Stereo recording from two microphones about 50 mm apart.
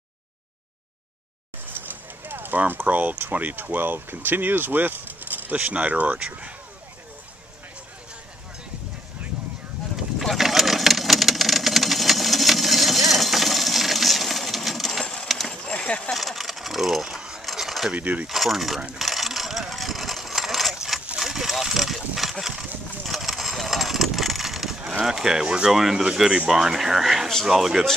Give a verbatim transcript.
Farm Crawl twenty twelve continues with the Schneider Orchard. A little heavy-duty corn grinder. Okay, we're going into the goodie barn here. This is all the good stuff.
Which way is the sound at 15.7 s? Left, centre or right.
Left.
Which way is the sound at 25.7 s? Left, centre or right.
Centre.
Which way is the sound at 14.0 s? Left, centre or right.
Centre.